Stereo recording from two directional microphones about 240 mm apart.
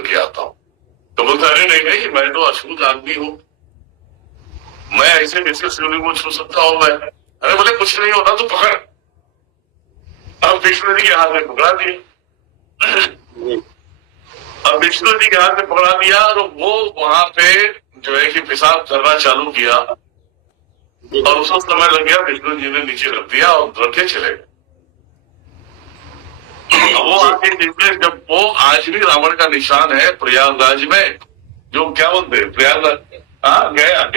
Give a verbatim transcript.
के आता हूँ तो बोलता अरे नहीं नहीं मैं तो अछूत आदमी हूँ, मैं ऐसे कैसे शिवलिंग को छू सकता हूँ मैं। अरे बोले कुछ नहीं होता तो पकड़। अब विष्णु जी के हाथ में पकड़ा दिया, अब विष्णु जी के हाथ में पकड़ा दिया और वो वहां पे जो है कि पेशाब करना चालू किया और उसको समय लग गया, विष्णु जी ने नीचे रख दिया और रखे चले गए। वो आगे निकले, जब वो आज भी रावण का निशान है प्रयागराज में, जो क्या बोलते हैं प्रयागराज, हाँ गया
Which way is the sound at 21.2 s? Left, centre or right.
Right.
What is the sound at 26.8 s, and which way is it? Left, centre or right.
A man's voice, right.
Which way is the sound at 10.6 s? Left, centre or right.
Right.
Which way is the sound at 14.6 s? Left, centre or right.
Right.